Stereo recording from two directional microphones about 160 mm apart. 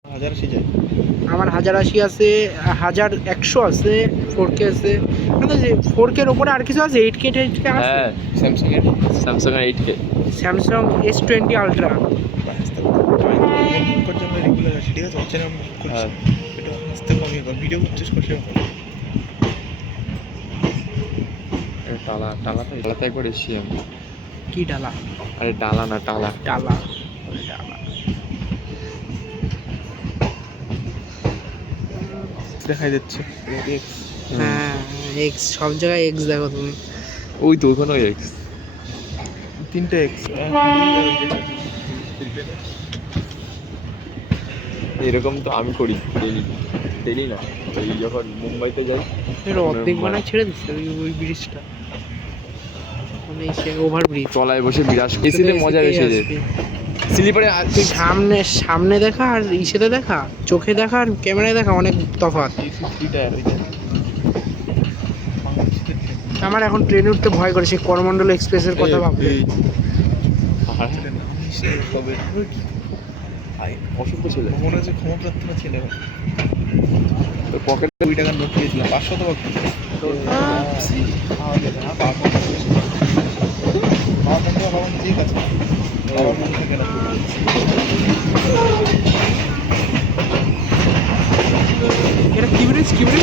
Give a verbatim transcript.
হাজার আশি যায় আমার হাজার আশি আছে, হাজার একশো আছে, ফোর কে আছে, ফোর কের ওপরে আর কিছু আছে, এইট কে এইট কে আছে। হ্যাঁ স্যামসাং এর স্যামসাং এর এইট কে, স্যামসাং এস টোয়েন্টি আলট্রা। পর্যন্ত রেগুলার আছে, ঠিক আছে? হচ্ছে না করছি এটা আস্তে কমিয়ে দাও, ভিডিও করছিস কষে টালা টালা তো টালা একবার এসছি আমি। কি ডালা? আরে ডালা না টালা টালা ডালা। দেখাই যাচ্ছে এক্স। হ্যাঁ এক্স, সব জায়গায় এক্স দেখো তুমি। ওই তো ওখানে এক্স, তিনটে এক্স। এরকম তো আমি করি ডেইলি, ডেইলি না ওই যখন মুম্বাইতে যাই এর অর্ধেক বানায় ছেড়ে দিচ্ছে ওই ওই ব্রিজটা, মানে সেই ওভার ব্রিজ তলায় বসে বিরাজ এসিতে মজা বেশি যায়। স্লিপারে তুই সামনে সামনে দেখা আর ইসেতে দেখা, চোখে দেখা আর ক্যামেরায় দেখা অনেক তফাৎ। আমার এখন ট্রেনে উঠতে ভয় করে, সেই করমণ্ডল এক্সপ্রেসের কথা ভাবতে। অসুস্থ ছিল মনে হচ্ছে, ক্ষমা প্রার্থনা ছিল। পকেটে দুই টাকার নোট দিয়েছিলাম, পাঁচশো টাকা। ঠিক আছে এটা কি ব্রিজ কি ব্রিজ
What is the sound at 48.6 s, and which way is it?
Speech, 35° left (ahead or behind).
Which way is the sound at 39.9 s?
60° left (ahead or behind).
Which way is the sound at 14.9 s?
90° left.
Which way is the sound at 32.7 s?
75° left (ahead or behind).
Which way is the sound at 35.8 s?
10° right (ahead or behind).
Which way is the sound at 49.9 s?
5° right (ahead or behind).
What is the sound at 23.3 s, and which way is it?
Speech, 65° left (ahead or behind).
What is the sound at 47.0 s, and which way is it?
Speech, 25° left (ahead or behind).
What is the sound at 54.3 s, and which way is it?
Speech, 65° left (ahead or behind).